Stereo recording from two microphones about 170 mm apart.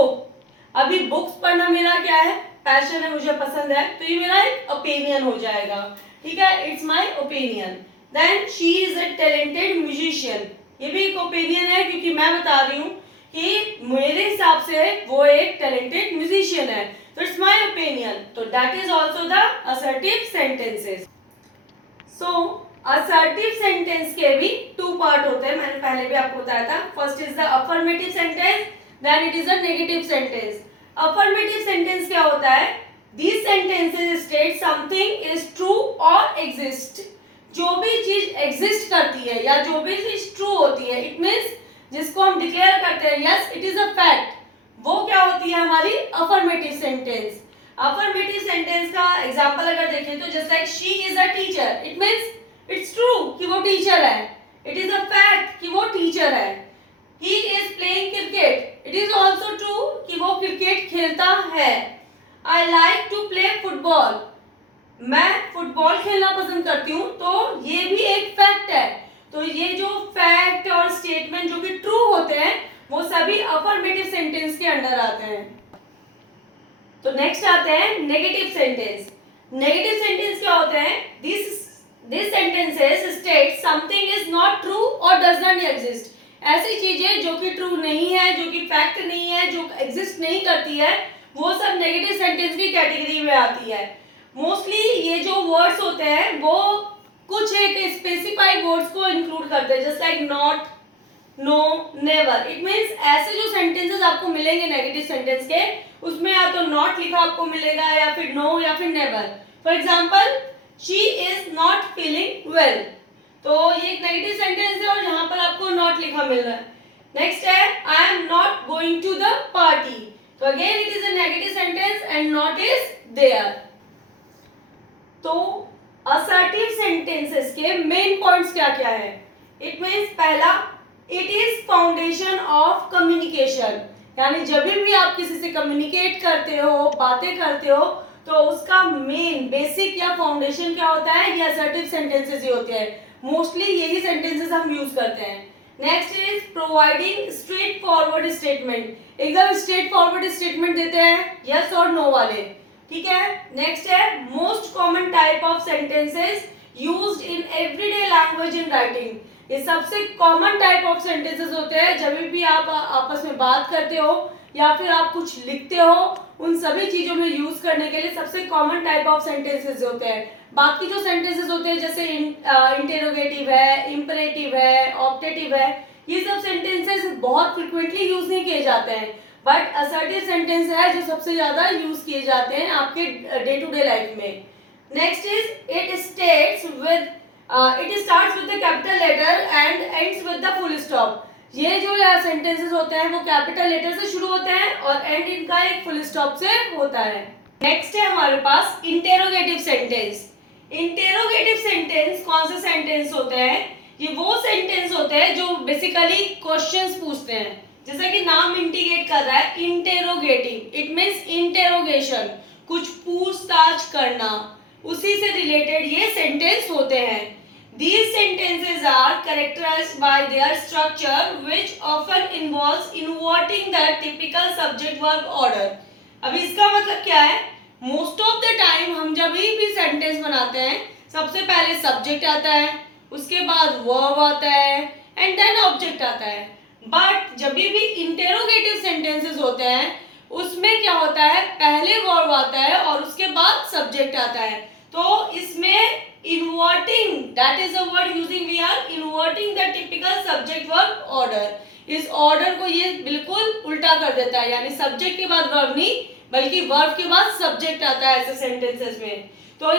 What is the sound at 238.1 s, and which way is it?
A woman's voice, 25° right (ahead or behind).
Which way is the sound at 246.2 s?
20° right (ahead or behind).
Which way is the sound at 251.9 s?
20° right (ahead or behind).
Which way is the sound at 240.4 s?
25° right (ahead or behind).